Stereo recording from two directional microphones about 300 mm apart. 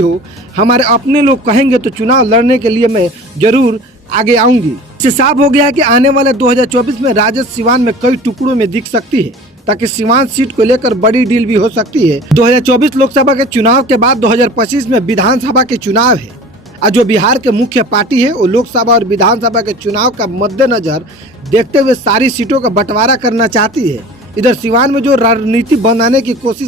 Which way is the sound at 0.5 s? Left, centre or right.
Right.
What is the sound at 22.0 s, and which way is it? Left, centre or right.
Speech, centre.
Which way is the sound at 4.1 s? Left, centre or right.
Right.